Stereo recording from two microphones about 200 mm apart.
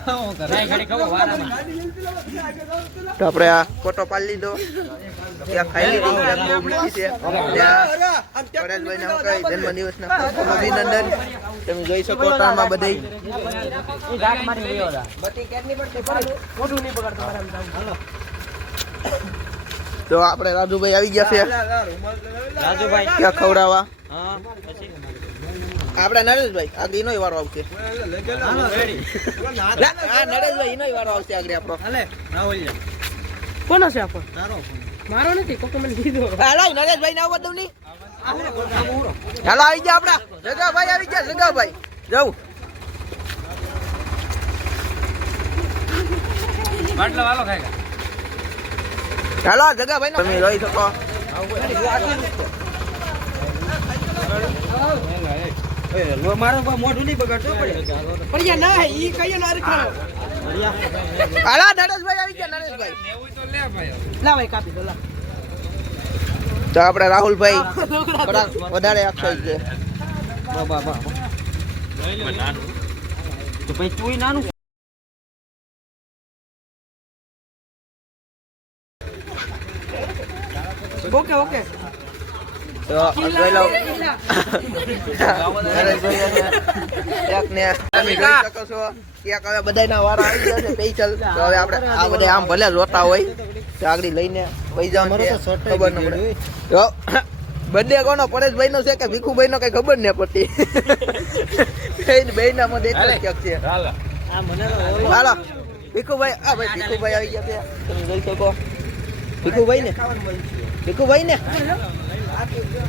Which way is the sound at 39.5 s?
5° left (ahead or behind).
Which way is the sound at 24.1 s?
45° left (ahead or behind).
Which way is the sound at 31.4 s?
50° left (ahead or behind).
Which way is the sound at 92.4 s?
5° right (ahead or behind).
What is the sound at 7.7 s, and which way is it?
Speech, 50° right (ahead or behind).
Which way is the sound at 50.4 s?
10° left (ahead or behind).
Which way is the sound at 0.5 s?
50° right (ahead or behind).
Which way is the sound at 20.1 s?
15° left (ahead or behind).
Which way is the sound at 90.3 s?
50° left (ahead or behind).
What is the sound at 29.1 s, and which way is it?
Speech, 55° left (ahead or behind).